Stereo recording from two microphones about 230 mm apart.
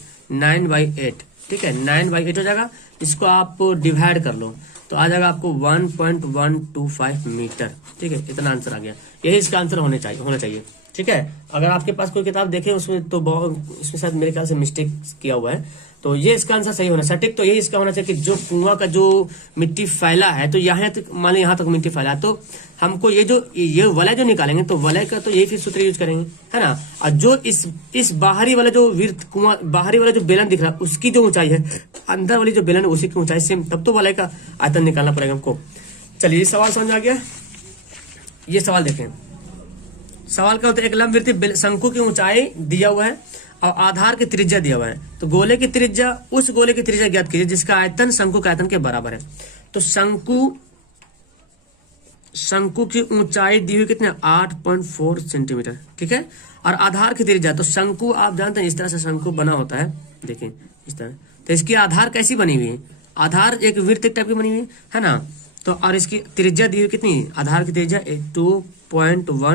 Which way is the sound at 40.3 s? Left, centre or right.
Left.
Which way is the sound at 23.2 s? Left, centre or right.
Left.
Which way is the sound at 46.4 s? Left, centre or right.
Left.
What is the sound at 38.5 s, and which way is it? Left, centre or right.
A man's voice, left.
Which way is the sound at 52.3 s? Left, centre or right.
Left.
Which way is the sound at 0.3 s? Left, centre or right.
Left.